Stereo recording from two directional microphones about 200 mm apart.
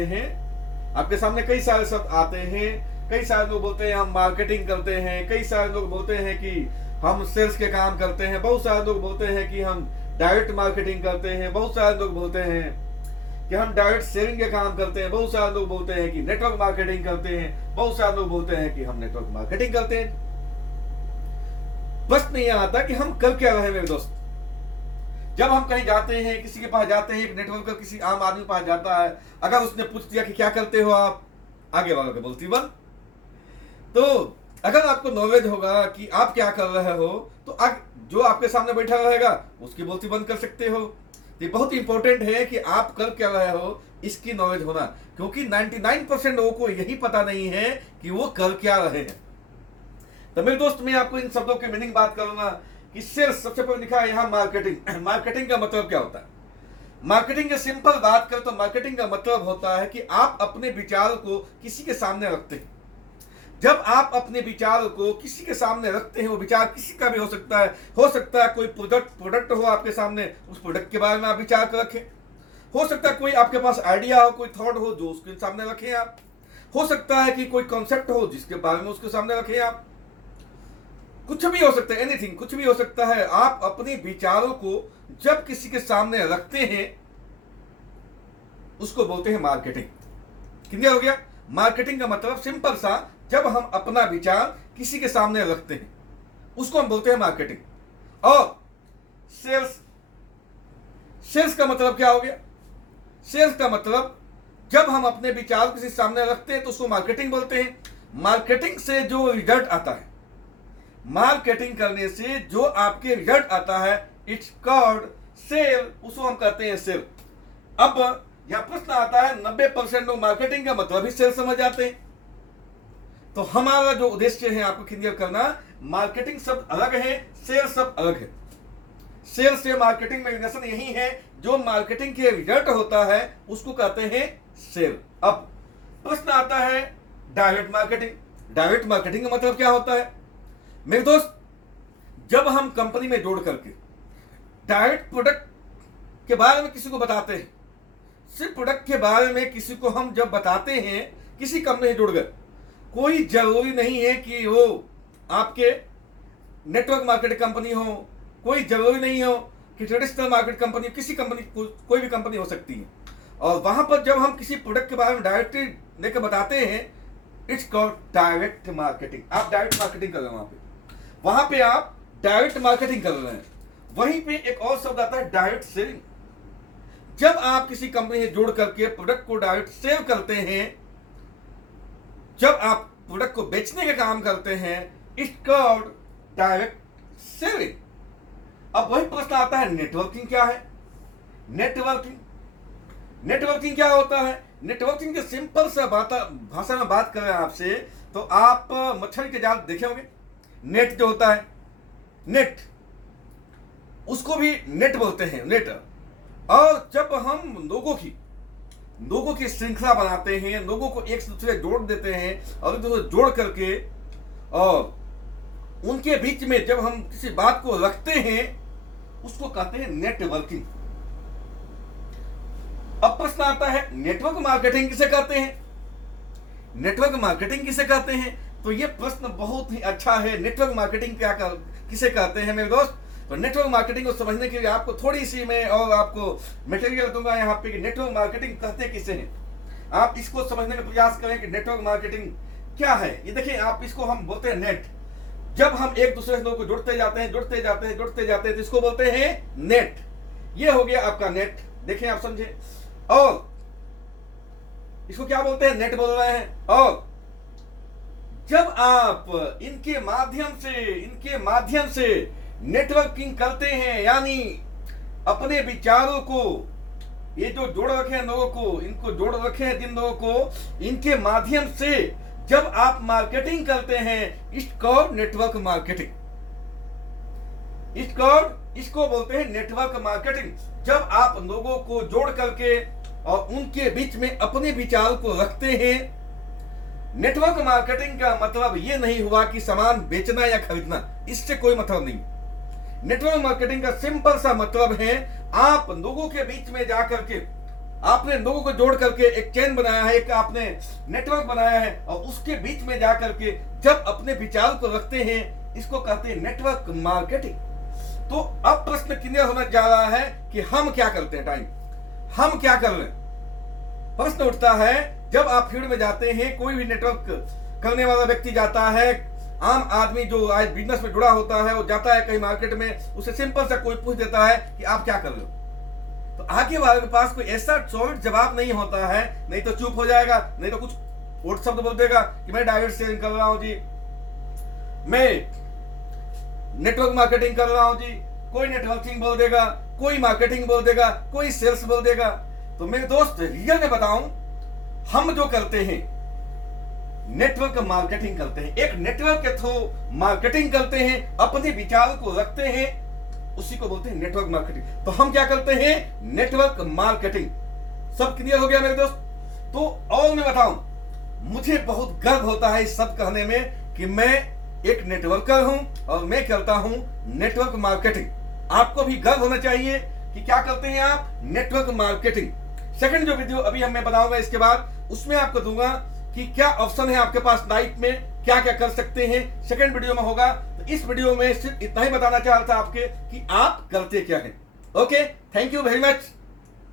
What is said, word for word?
हैं, आपके सामने कई सारे शब्द आते हैं, कई सारे लोग बोलते हैं हम मार्केटिंग करते हैं, कई सारे लोग बोलते हैं कि हम सेल्स के काम करते हैं, बहुत सारे लोग बोलते हैं कि हम डायरेक्ट मार्केटिंग करते हैं, बहुत सारे लोग बोलते हैं कि हम डायरेक्ट सेलिंग के काम करते हैं, बहुत सारे लोग बोलते हैं कि नेटवर्क मार्केटिंग करते हैं, बहुत सारे लोग बोलते हैं कि हम नेटवर्क मार्केटिंग करते हैं। प्रश्न नहीं आता कि हम कर क्या रहे हैं मेरे दोस्त। जब हम कहीं जाते हैं, किसी के पास जाते हैं, एक नेटवर्कर किसी आम आदमी के पास जाता है, अगर उसने पूछ दिया कि क्या करते हो आप, आगे वालों के बोलती बन। तो अगर आपको नॉलेज होगा कि आप क्या कर रहे हो, तो आप जो आपके सामने बैठा रहेगा उसकी बोलती बंद कर सकते हो। ये बहुत इंपॉर्टेंट है कि आप कर क्या रहे हो, इसकी नॉलेज होना, क्योंकि निन्यानवे परसेंट लोगों को यही पता नहीं है कि वो कर क्या रहे हैं। तो मेरे दोस्त, मैं आपको इन शब्दों के मीनिंग बात करूंगा कि सेल्स, सबसे पहले लिखा है यहाँ मार्केटिंग। मार्केटिंग का मतलब क्या होता है? मार्केटिंग के सिंपल बात करें तो मार्केटिंग का मतलब होता है कि आप अपने विचार को किसी के सामने रखते हैं। जब आप अपने विचार को किसी के सामने रखते हैं, वो विचार किसी का भी हो सकता है, हो सकता है कोई प्रोडक्ट प्रोडक्ट हो आपके सामने, उस प्रोडक्ट के बारे में आप विचार कर रखें। हो सकता है कोई आपके पास आइडिया हो, कोई थॉट हो जो उसके सामने रखें आप। हो सकता है कि कोई कॉन्सेप्ट हो जिसके बारे में उसके सामने रखें आप। कुछ भी हो सकता है, एनीथिंग, कुछ भी हो सकता है। आप अपने विचारों को जब किसी के सामने रखते हैं उसको बोलते हैं मार्केटिंग। क्लियर हो गया? मार्केटिंग का मतलब सिंपल सा, जब हम अपना विचार किसी के सामने रखते हैं उसको हम बोलते हैं मार्केटिंग। और सेल्स, सेल्स का मतलब क्या हो गया? सेल्स का मतलब जब हम अपने विचार किसी के सामने रखते हैं तो उसको मार्केटिंग बोलते हैं। मार्केटिंग से जो रिजल्ट आता है, मार्केटिंग करने से जो आपके रिजल्ट आता है, इट्स कॉल्ड सेल, उसको हम कहते हैं सेल। अब यहां प्रश्न आता है, नब्बे परसेंट लोग मार्केटिंग का मतलब ही सेल समझ आते हैं। तो हमारा जो उद्देश्य है आपको क्लियर करना, मार्केटिंग शब्द अलग है, सेल शब्द अलग है। सेल से मार्केटिंग में रिलेशन यही है, जो मार्केटिंग के रिजल्ट होता है उसको कहते हैं सेल। अब प्रश्न आता है डायरेक्ट मार्केटिंग। डायरेक्ट मार्केटिंग का मतलब क्या होता है? मेरे दोस्त, जब हम कंपनी में जोड़ करके डायरेक्ट प्रोडक्ट के बारे में किसी को बताते हैं, सिर्फ प्रोडक्ट के बारे में किसी को हम जब बताते हैं, किसी कंपनी से जुड़ गए, कोई जरूरी नहीं है कि वो आपके नेटवर्क मार्केट कंपनी हो, कोई जरूरी नहीं हो कि ट्रेडिशनल मार्केट कंपनी, किसी कंपनी को, कोई भी कंपनी हो सकती है। और वहां पर जब हम किसी प्रोडक्ट के बारे में डायरेक्टली लेकर बताते हैं, इट्स कॉल्ड डायरेक्ट मार्केटिंग। आप डायरेक्ट मार्केटिंग कर रहे हैं, वहां पे वहां पे आप डायरेक्ट मार्केटिंग कर रहे हैं। वहीं पे एक और शब्द आता है डायरेक्ट सेलिंग। जब आप किसी कंपनी से जुड़ करके प्रोडक्ट को डायरेक्ट सेल करते हैं, जब आप प्रोडक्ट को बेचने के काम करते हैं, इट्स कॉल्ड डायरेक्ट सेलिंग। अब वही प्रश्न आता है, नेटवर्किंग क्या है? नेटवर्किंग नेटवर्किंग क्या होता है? नेटवर्किंग के सिंपल सा भाषा में बात करें आपसे, तो आप मच्छर के जाल देखे होंगे। नेट जो होता है, नेट उसको भी नेट बोलते हैं, नेट। और जब हम लोगों की लोगों की श्रृंखला बनाते हैं, लोगों को एक दूसरे जोड़ देते हैं और एक दूसरे जोड़ करके और उनके बीच में जब हम किसी बात को रखते हैं उसको कहते हैं नेटवर्किंग। अब प्रश्न आता है नेटवर्क मार्केटिंग किसे कहते हैं, नेटवर्क मार्केटिंग किसे कहते हैं? तो ये प्रश्न बहुत ही अच्छा है। नेटवर्क मार्केटिंग क्या कर, किसे कहते हैं मेरे दोस्त? तो नेटवर्क मार्केटिंग को समझने के लिए आपको थोड़ी सी मैं और आपको मटेरियल दूंगा यहाँ पे कि नेटवर्क मार्केटिंग कहते किसे हैं। आप इसको समझने का प्रयास करें कि नेटवर्क मार्केटिंग क्या है। ये देखिए, आप इसको हम बोलते हैं नेट। जब हम एक दूसरे लोगों को जुड़ते जाते हैं जुड़ते जाते हैं जुड़ते जाते हैं तो इसको बोलते हैं नेट। ये हो गया आपका नेट, देखें आप समझे। और इसको क्या बोलते हैं? नेट बोल रहे हैं। और जब आप इनके माध्यम से इनके माध्यम से नेटवर्किंग करते हैं, यानी अपने विचारों को, ये जो जोड़ रखे हैं लोगों को, इनको जोड़ रखे हैं जिन लोगों को, इनके माध्यम से जब आप मार्केटिंग करते हैं, इसको नेटवर्क मार्केटिंग, इसको इसको बोलते हैं नेटवर्क मार्केटिंग। जब आप लोगों को जोड़ करके और उनके बीच में अपने विचारों को रखते हैं। नेटवर्क मार्केटिंग का मतलब ये नहीं हुआ कि सामान बेचना या खरीदना, इससे कोई मतलब नहीं। नेटवर्क मार्केटिंग का सिंपल सा मतलब है आप लोगों के बीच में जाकर के आपने लोगों को जोड़ करके एक चेन बनाया है, एक आपने नेटवर्क बनाया है और उसके बीच में जाकर के जब अपने विचार को रखते हैं, इसको कहते हैं नेटवर्क मार्केटिंग। तो अब प्रश्न क्लियर होने जा रहा है कि हम क्या करते हैं, टाइम हम क्या कर रहे हैं। प्रश्न उठता है जब आप फील्ड में जाते हैं, कोई भी नेटवर्क करने वाला व्यक्ति जाता है, आम आदमी जो आज बिजनेस में जुड़ा होता है वो जाता है कहीं मार्केट में, उसे सिंपल सा कोई पूछ देता है कि आप क्या कर रहे हो, तो आगे वाले के पास कोई ऐसा सॉलिड जवाब नहीं होता है। नहीं तो चुप हो जाएगा, नहीं तो कुछ और शब्द बोल देगा कि मैं डायरेक्ट सेलिंग कर रहा हूं जी, मैं नेटवर्क मार्केटिंग कर रहा हूं जी, कोई नेटवर्किंग बोल देगा, कोई मार्केटिंग बोल देगा, कोई सेल्स बोल देगा। तो मेरे दोस्त रियल में बताऊं, हम जो करते हैं नेटवर्क मार्केटिंग करते हैं, एक नेटवर्क के थ्रू मार्केटिंग करते हैं, अपने विचारों को रखते हैं, उसी को बोलते हैं नेटवर्क मार्केटिंग। तो हम क्या करते हैं? Network marketing. सब क्लियर हो गया मेरे दोस्त? तो और मैं बताऊं, मुझे बहुत गर्व होता है इस सब कहने में कि मैं एक नेटवर्कर हूं और मैं करता हूं नेटवर्क मार्केटिंग। आपको भी गर्व होना चाहिए कि क्या करते हैं आप? Network marketing. सेकंड जो वीडियो अभी हम मैं बनाऊंगा इसके बाद, उसमें आपको दूंगा कि क्या ऑप्शन है आपके पास लाइफ में, क्या क्या कर सकते हैं, सेकंड वीडियो में होगा। तो इस वीडियो में सिर्फ इतना ही बताना चाहता था आपके कि आप करते क्या हैं। Okay, thank you very much.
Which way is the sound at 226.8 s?
10° left (ahead or behind).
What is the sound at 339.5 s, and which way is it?
A man's voice, 20° left (ahead or behind).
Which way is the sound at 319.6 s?
15° left (ahead or behind).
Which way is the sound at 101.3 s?
25° left (ahead or behind).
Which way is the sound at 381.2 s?
25° left (ahead or behind).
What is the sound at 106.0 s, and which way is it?
Speech, 20° left (ahead or behind).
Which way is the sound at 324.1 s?
15° left (ahead or behind).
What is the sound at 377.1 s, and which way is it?
Speech, 20° left (ahead or behind).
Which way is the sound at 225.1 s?
20° left (ahead or behind).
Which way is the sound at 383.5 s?
20° left (ahead or behind).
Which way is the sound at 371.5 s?
20° left (ahead or behind).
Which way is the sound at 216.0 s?
15° left (ahead or behind).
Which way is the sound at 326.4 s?
15° left (ahead or behind).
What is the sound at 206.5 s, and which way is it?
A man's voice, 20° left (ahead or behind).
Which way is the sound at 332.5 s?
15° left (ahead or behind).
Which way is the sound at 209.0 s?
15° left (ahead or behind).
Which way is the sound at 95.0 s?
20° left (ahead or behind).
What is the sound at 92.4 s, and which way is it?
A man's voice, 15° left (ahead or behind).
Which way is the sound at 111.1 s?
15° left (ahead or behind).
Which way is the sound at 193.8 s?
20° left (ahead or behind).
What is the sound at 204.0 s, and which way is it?
A man's voice, 20° left (ahead or behind).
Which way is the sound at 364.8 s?
10° left (ahead or behind).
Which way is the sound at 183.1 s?
20° left (ahead or behind).